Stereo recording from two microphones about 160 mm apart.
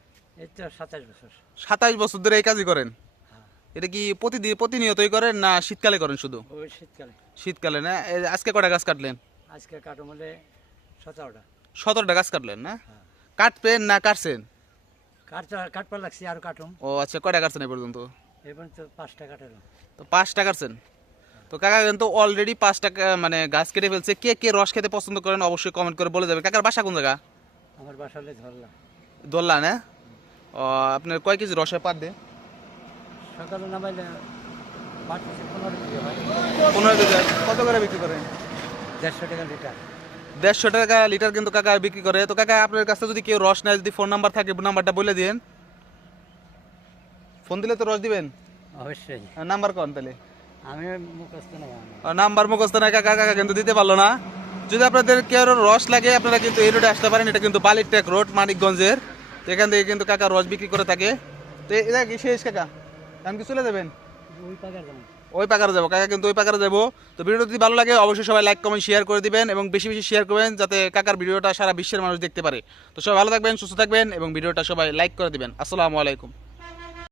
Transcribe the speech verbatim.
এই তো সাতাশ বছর। সাতাশ বছর ধরে এই কাজই করেন? এটা কি প্রতিদিন প্রতিনিয়তই করেন না শীতকালে করেন শুধু? ওই শীতকালে। শীতকালে না? আজকে কটা গাছ কাটলেন? আজকে কাটো মানে সতেরোটা। সতেরোটা গাছ কাটলেন না? কাটবেন না কাটছেন? কাটতে কাটবার লাগছে আর কাটুম। ও আচ্ছা, কয়টা কাটছেন এই পর্যন্ত? এই পর্যন্ত পাঁচটা কাটালাম। তো পাঁচটা কাটছেন? তো কাকা কিন্তু অলরেডি পাঁচটা মানে গাছ কেটে ফেলছে। কে কে রস খেতে পছন্দ করেন অবশ্যই কমেন্ট করে বলে যাবে। কাকার বাসা কোন জায়গা? আমার বাসা হলো ধরলা। ধরলা না? ও আপনার কয় কেজি রস হয় পার ডে? সকালে নামাইলে পনেরো কেজি হয়। পনেরো কেজি। কত করে বিক্রি করেন? দেড়শো টাকা লিটার। দেড়শো টাকা লিটার কিন্তু কাকা বিক্রি করে। তো কাকা আপনার কাছে যদি কেউ রস নেয়, যদি ফোন নাম্বার থাকে নাম্বারটা বলে দিন। ফোন দিলে তো রস দিবেন? অবশ্যই। নাম্বার কোন তাহলে? আমি মুখস্থ না। নাম্বার মুখস্থ না কাকা, কাকা কিন্তু দিতে পারলো না। যদি আপনাদের কেউ রস লাগে আপনারা কিন্তু এই রোডে আসতে পারেন। এটা কিন্তু বালিরটেক রোড, মানিকগঞ্জের। তো এখান থেকে কিন্তু কাকা রস বিক্রি করে থাকে। তো এটা কি শেষ কাকা? আমি কি চলে যাবেন? ওই পাকার যাবেন। ওই পাকারে যাবো কাকা, কিন্তু ওই পাকারে যাবো। তো ভিডিওটা যদি ভালো লাগে অবশ্যই সবাই লাইক কমেন্ট শেয়ার করে দিবেন এবং বেশি বেশি শেয়ার করবেন যাতে কাকার ভিডিওটা সারা বিশ্বের মানুষ দেখতে পারে। তো সবাই ভালো থাকবেন, সুস্থ থাকবেন এবং ভিডিওটা সবাই লাইক করে দিবেন। আসসালামু আলাইকুম।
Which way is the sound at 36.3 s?
40° left (ahead or behind).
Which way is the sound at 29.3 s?
10° right (ahead or behind).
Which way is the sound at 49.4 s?
Centre (ahead or behind).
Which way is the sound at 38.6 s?
5° left (ahead or behind).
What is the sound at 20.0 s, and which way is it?
Speech, 10° right (ahead or behind).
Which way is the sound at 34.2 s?
45° left (ahead or behind).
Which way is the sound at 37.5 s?
Centre (ahead or behind).